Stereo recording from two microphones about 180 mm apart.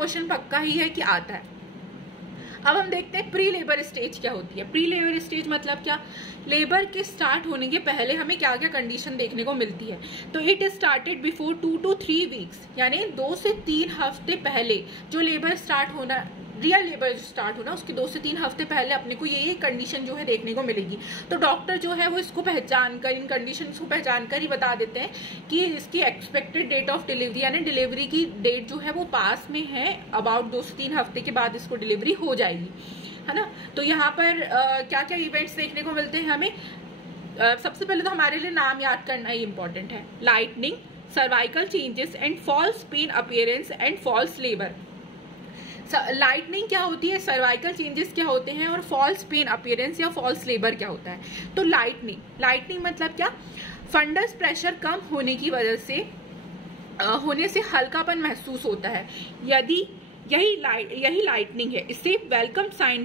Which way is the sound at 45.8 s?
15° right (ahead or behind).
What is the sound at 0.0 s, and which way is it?
A woman's voice, 20° right (ahead or behind).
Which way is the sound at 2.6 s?
20° right (ahead or behind).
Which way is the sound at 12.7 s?
20° right (ahead or behind).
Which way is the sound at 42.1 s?
30° right (ahead or behind).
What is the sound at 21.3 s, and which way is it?
A woman's voice, 20° right (ahead or behind).